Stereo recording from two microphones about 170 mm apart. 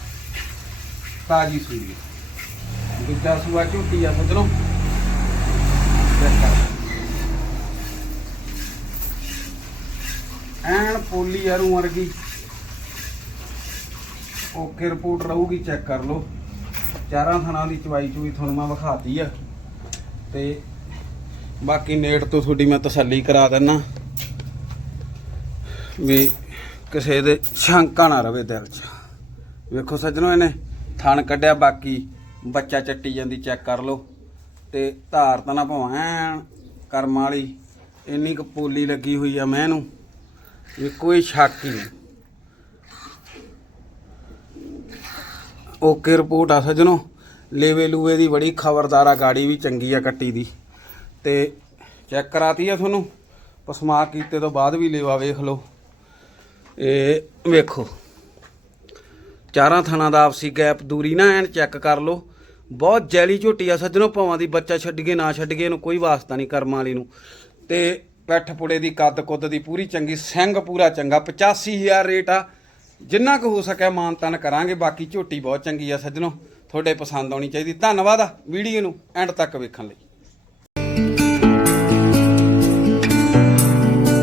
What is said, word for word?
ਤਾਜੀ ਸੂਈ ਦੂਜਾ ਸੂਆ ਝੋਟੀ ਆ ਸੱਜਣੋ। ਐਨ ਪੋਲੀ ਯਾਰੂ ਵਰਗੀ ਓਕੇ ਰਿਪੋਰਟ ਰਹੂਗੀ, ਚੈੱਕ ਕਰ ਲਓ। ਚਾਰਾਂ ਥਣਾਂ ਦੀ ਚਵਾਈ ਚੂਈ ਤੁਹਾਨੂੰ ਮੈਂ ਵਿਖਾਤੀ ਆ ਤੇ ਬਾਕੀ ਨੇੜ ਤੋਂ ਤੁਹਾਡੀ ਮੈਂ ਤਸੱਲੀ ਕਰਾ ਦਿੰਦਾ ਵੀ ਕਿਸੇ ਦੇ ਸ਼ੰਕਾ ਨਾ ਰਵੇ ਦਿਲ 'ਚ। ਵੇਖੋ ਸੱਜਣੋ ਇਹਨੇ ਥਣ ਕੱਢਿਆ, ਬਾਕੀ ਬੱਚਾ ਚੱਟੀ ਜਾਂਦੀ, ਚੈੱਕ ਕਰ ਲਓ। ਤੇ ਧਾਰ ਤਾਂ ਨਾ ਭਾਵੇਂ ਐਨ ਕਰਮ ਵਾਲੀ ਇੰਨੀ ਕੁ ਪੋਲੀ ਲੱਗੀ ਹੋਈ ਆ ਮੈਂ ਇਹਨੂੰ ਵੀ ਕੋਈ ਸ਼ੱਕ ਹੀ ਨਹੀਂ। ਓਕੇ ਰਿਪੋਰਟ ਆ ਸੱਜਣੋ। ਲੇਵੇ ਲੂਵੇ ਦੀ ਬੜੀ ਖਬਰਦਾਰ ਆ, ਗਾੜੀ ਵੀ ਚੰਗੀ ਆ ਕੱਟੀ ਦੀ। ਤੇ ਚੈੱਕ ਕਰਾਤੀ ਆ ਤੁਹਾਨੂੰ ਪਸਮਾ ਕੀਤੇ ਤੋਂ ਬਾਅਦ ਵੀ ਲੇਵਾ ਵੇਖ ਲਓ। ਇਹ ਵੇਖੋ ਚਾਰਾਂ ਥਣਾਂ ਦਾ ਆਪਸੀ ਗੈਪ ਦੂਰੀ ਨਾ ਐਨ ਚੈੱਕ ਕਰ ਲਓ। ਬਹੁਤ ਜੈਲੀ ਝੋਟੀ ਆ ਸੱਜਣੋ, ਭਾਵਾਂ ਦੀ ਬੱਚਾ ਛੱਡੀਏ ਨਾ ਛੱਡੀਏ ਇਹਨੂੰ ਕੋਈ ਵਾਸਤਾ ਨਹੀਂ ਕਰਮਾਂ ਵਾਲੀ ਨੂੰ। ਤੇ ਪੈਠ ਪੁੜੇ ਦੀ ਕੱਦ ਕੁੱਦ ਦੀ ਪੂਰੀ ਚੰਗੀ, ਸਿੰਘ ਪੂਰਾ ਚੰਗਾ। ਪਚਾਸੀ ਹਜ਼ਾਰ ਰੇਟ ਆ, ਜਿੰਨਾ ਕੁ ਹੋ ਸਕਿਆ ਮਾਨ ਤਾਨ ਕਰਾਂਗੇ। ਬਾਕੀ ਝੋਟੀ ਬਹੁਤ ਚੰਗੀ ਆ ਸੱਜਣੋ, ਤੁਹਾਡੇ ਪਸੰਦ ਆਉਣੀ ਚਾਹੀਦੀ। ਧੰਨਵਾਦ ਆ ਵੀਡੀਓ ਨੂੰ ਐਂਡ ਤੱਕ ਵੇਖਣ ਲਈ।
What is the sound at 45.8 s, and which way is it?
Speech, 15° left (ahead or behind).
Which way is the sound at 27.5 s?
20° left (ahead or behind).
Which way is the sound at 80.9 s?
Centre (ahead or behind).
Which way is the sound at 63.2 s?
Centre (ahead or behind).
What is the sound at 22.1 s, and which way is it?
Speech, 40° right (ahead or behind).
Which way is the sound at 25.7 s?
5° left (ahead or behind).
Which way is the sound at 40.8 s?
Centre (ahead or behind).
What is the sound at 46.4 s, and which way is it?
A man's voice, 25° left (ahead or behind).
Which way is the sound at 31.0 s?
Centre (ahead or behind).